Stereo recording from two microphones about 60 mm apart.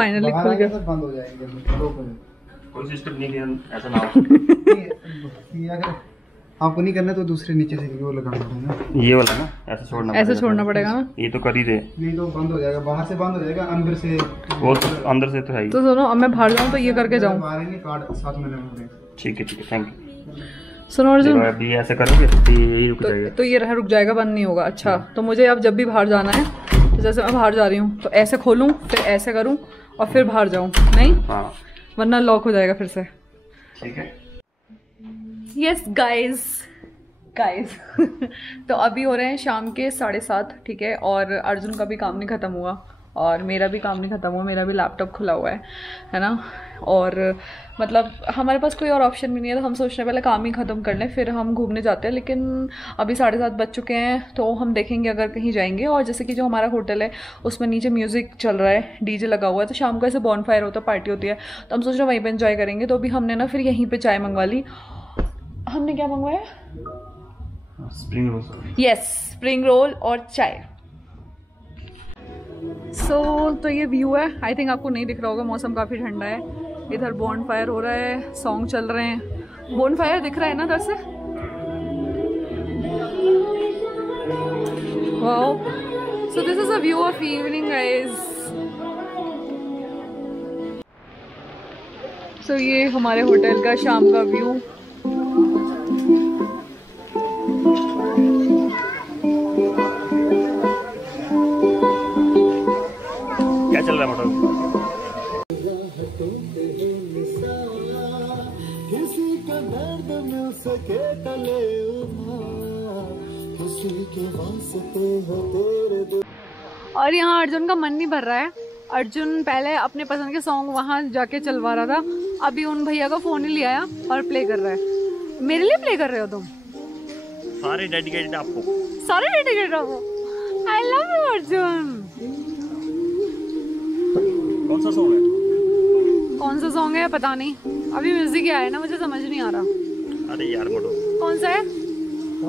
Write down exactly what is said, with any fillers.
Finally खुल गया, बंद हो जाएंगे। कोई सिस्टम नहीं है ऐसा ना हो। अगर आपको नहीं करना तो दूसरे नीचे से वो लगाना है, ये वाला ना ऐसे छोड़ना ऐसे छोड़ना पड़ेगा ना। ये तो कर ही दे, नहीं तो बंद हो जाएगा, बाहर से बंद हो जाएगा, अंदर से वो तो अंदर से तो है ही। तो सुनो अब मैं बाहर जाऊँ तो ये करके जाऊँ, कार्ड साथ में लेना। ठीक है ठीक है, थैंक यू। सुनो अर्जुन अभी ऐसे करोगे तो ये रुक जाएगा, तो ये रुक जाएगा, बंद नहीं होगा। अच्छा तो मुझे अब जब भी बाहर जाना है तो जैसे मैं बाहर जा रही हूँ तो ऐसे खोलूँ, फिर ऐसे करूँ और फिर बाहर जाऊँ, नहीं हाँ, वरना लॉक हो जाएगा फिर से। ठीक है यस गाइज गाइज तो अभी हो रहे हैं शाम के साढ़े सात, ठीक है, और अर्जुन का भी काम नहीं ख़त्म हुआ और मेरा भी काम नहीं ख़त्म हुआ, मेरा भी लैपटॉप खुला हुआ है है ना। और मतलब हमारे पास कोई और ऑप्शन भी नहीं है, तो हम सोच रहे हैं पहले काम ही ख़त्म कर लें फिर हम घूमने जाते हैं। लेकिन अभी साढ़े सात बज चुके हैं तो हम देखेंगे अगर कहीं जाएंगे। और जैसे कि जो हमारा होटल है उसमें नीचे म्यूज़िक चल रहा है, डीजे लगा हुआ है, तो शाम को ऐसे बॉनफायर होता है, पार्टी होती है, तो हम सोच रहे हैं वहीं पर एंजॉय करेंगे। तो अभी हमने ना फिर यहीं पर चाय मंगवा ली। हमने क्या मंगवाया? Spring roll. Yes spring roll और चाय। सो so, तो ये व्यू है, आई थिंक आपको नहीं दिख रहा होगा, मौसम काफ़ी ठंडा है, इधर बॉन फायर हो रहा है, सॉन्ग चल रहे हैं। बॉन फायर दिख रहा है ना इधर से? Wow, so this is a view of evening guys. सो ये हमारे होटल का शाम का व्यू। क्या चल रहा है मोटर? किसी का दर्द मिल सके तले किसी के वास्ते हो तेरे दिल। और यहाँ अर्जुन का मन नहीं भर रहा है। अर्जुन पहले अपने पसंद के सॉन्ग वहाँ जाके चलवा रहा था, अभी उन भैया का फोन ही ले आया और प्ले कर रहा है। मेरे लिए प्ले कर रहे हो तुम? सारे डेडिकेटेड आपको, सारे डेडिकेटेड आपको। I love you Arjun. कौन सा सॉन्ग है? कौन सा सॉन्ग है पता नहीं, अभी म्यूजिक आया है ना, मुझे समझ नहीं आ रहा। अरे यार मोटो कौन सा है?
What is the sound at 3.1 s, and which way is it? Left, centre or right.
A man's voice, centre.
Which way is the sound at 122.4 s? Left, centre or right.
Centre.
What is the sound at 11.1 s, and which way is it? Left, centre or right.
A man's voice, left.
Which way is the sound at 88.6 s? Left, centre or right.
Centre.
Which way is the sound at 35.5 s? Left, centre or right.
Centre.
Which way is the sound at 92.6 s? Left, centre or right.
Centre.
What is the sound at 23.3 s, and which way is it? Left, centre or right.
A man's voice, centre.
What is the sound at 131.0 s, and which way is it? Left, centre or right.
A woman's voice, centre.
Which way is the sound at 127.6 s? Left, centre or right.
Centre.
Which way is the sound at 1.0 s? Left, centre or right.
Left.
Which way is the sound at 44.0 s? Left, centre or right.
Left.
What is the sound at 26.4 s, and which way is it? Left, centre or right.
Music, right.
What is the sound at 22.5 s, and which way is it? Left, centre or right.
Speech, left.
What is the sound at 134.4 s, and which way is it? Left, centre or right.
Speech, right.